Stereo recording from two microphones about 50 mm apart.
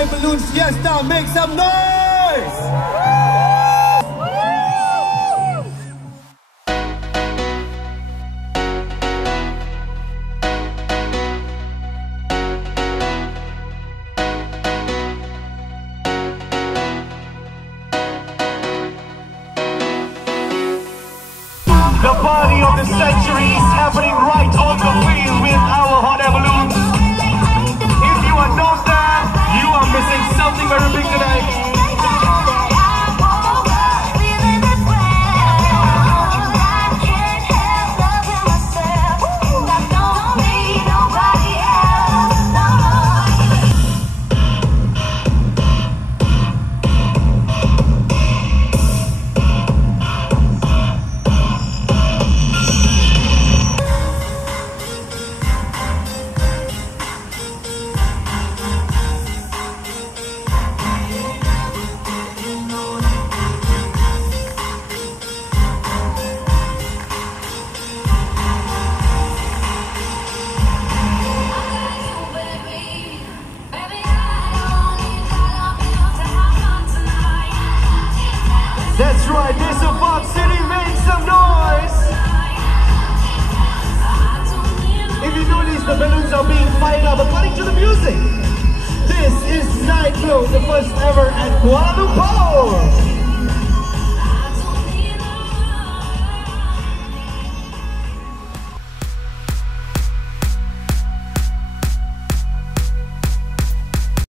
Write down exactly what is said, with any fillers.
Balloon Fiesta, make some noise! The party of the century is happening right on the field with our hot air balloons. If you are not there, you are missing something very big today. That's right, this is Bob City, make some noise! If you notice, the balloons are being fired up according to the music. This is Nightglow, the first ever at Kuala Lumpur!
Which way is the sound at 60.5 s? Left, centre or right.
Centre.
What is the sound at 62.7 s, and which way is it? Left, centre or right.
Music, centre.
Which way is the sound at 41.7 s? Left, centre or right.
Centre.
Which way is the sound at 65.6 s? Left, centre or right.
Centre.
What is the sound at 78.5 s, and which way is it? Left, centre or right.
Music, centre.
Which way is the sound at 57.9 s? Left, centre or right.
Centre.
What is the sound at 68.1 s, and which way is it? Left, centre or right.
Music, centre.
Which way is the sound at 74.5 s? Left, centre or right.
Centre.